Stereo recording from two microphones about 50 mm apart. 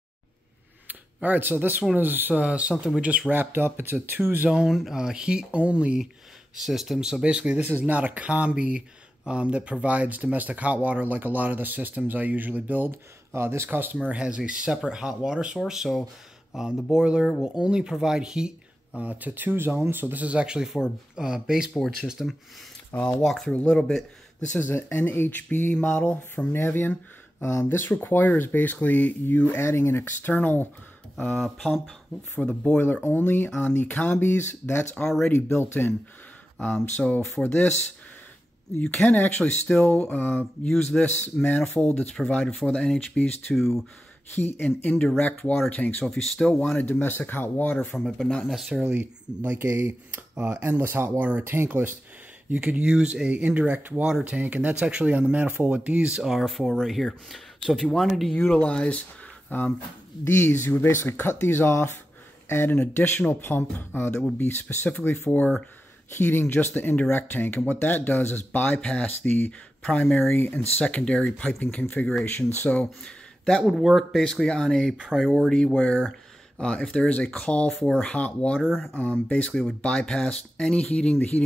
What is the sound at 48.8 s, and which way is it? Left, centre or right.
Speech, right.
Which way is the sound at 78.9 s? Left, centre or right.
Left.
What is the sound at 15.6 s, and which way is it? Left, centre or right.
Speech, centre.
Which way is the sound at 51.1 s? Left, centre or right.
Right.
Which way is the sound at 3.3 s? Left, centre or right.
Right.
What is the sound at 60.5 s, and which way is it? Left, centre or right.
Speech, left.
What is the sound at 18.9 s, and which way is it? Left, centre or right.
Speech, right.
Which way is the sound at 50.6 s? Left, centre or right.
Right.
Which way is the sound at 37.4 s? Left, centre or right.
Left.